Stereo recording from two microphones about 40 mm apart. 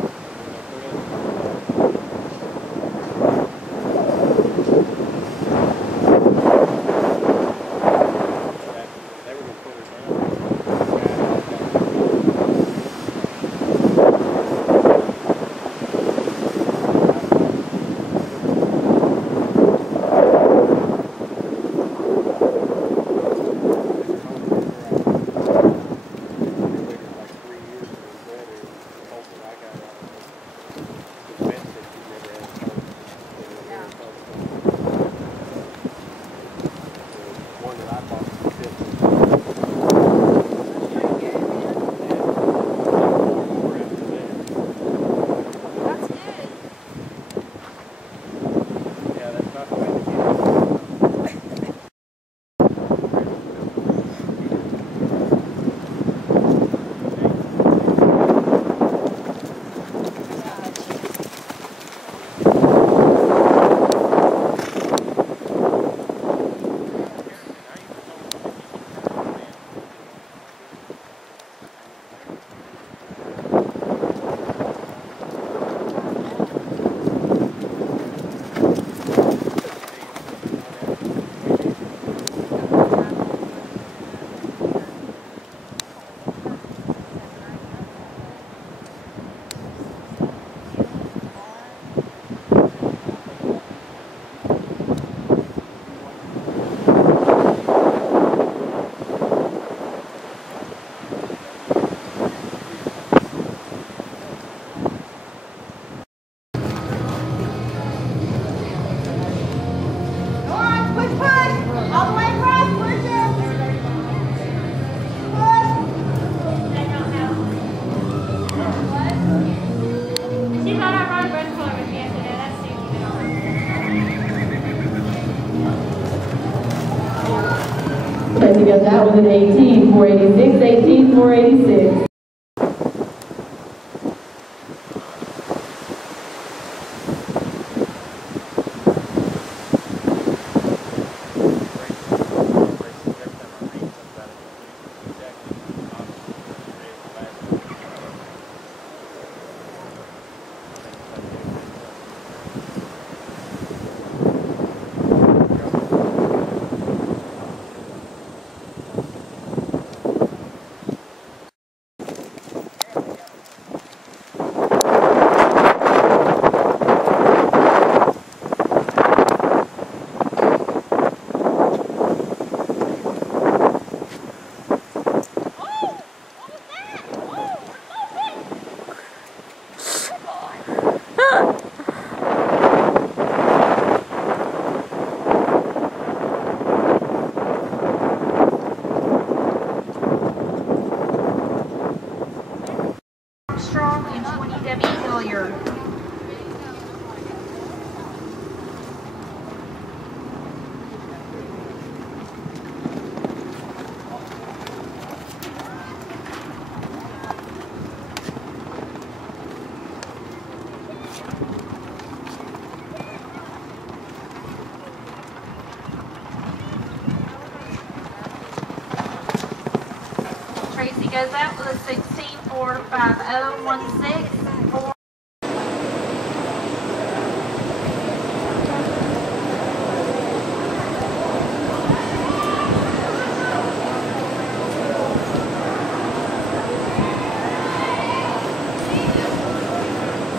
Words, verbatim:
To get that with an eighteen, four eighty-six, eighteen, four eighty-six. Tracy goes out with a sixteen, four five oh, one six, four.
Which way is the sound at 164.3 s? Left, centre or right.
Centre.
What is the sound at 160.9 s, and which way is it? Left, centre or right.
Rustling leaves, centre.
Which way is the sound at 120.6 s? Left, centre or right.
Centre.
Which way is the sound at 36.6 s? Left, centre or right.
Centre.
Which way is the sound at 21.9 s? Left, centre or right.
Centre.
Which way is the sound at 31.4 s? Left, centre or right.
Centre.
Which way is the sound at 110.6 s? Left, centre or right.
Centre.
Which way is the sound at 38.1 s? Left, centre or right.
Right.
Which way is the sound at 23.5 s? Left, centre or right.
Centre.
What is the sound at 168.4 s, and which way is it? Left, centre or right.
Wind, centre.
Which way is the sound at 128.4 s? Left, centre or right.
Centre.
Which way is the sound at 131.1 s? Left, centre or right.
Centre.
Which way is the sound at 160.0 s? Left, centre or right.
Centre.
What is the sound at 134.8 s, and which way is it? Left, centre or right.
Waves, centre.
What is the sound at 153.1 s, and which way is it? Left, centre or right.
Waves, centre.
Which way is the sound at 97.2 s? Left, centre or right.
Centre.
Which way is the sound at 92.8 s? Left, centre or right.
Right.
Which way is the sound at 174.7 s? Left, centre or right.
Centre.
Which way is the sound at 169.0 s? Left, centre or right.
Centre.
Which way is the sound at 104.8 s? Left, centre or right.
Right.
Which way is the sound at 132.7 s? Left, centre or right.
Centre.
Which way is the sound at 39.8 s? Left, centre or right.
Centre.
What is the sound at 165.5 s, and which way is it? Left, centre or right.
Wind noise, centre.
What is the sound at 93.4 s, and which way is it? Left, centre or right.
Wind noise, right.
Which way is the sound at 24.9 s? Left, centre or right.
Centre.